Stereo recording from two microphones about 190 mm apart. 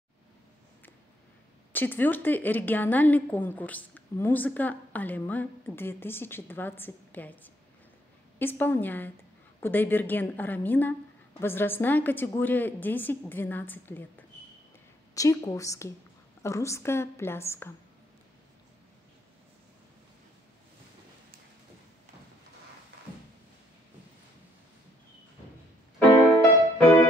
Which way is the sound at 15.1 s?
15° left (ahead or behind).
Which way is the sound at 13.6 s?
10° left (ahead or behind).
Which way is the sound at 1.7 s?
10° left (ahead or behind).